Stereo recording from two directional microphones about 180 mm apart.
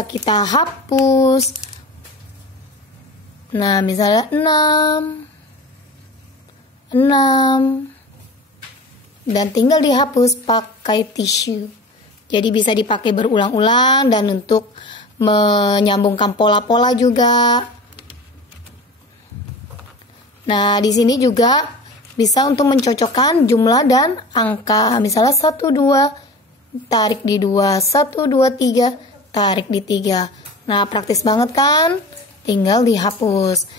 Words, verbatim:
kita hapus. Nah, misalnya enam. enam. Dan tinggal dihapus pakai tisu. Jadi bisa dipakai berulang-ulang dan untuk menyambungkan pola-pola juga. Nah, di sini juga bisa untuk mencocokkan jumlah dan angka. Misalnya satu, dua, tarik di dua, satu, dua, tiga, tarik di tiga. Nah, praktis banget kan? Tinggal dihapus.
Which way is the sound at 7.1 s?
20° left (ahead or behind).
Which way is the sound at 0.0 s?
25° left (ahead or behind).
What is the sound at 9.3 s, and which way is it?
Speech, 20° left (ahead or behind).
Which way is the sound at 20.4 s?
25° left (ahead or behind).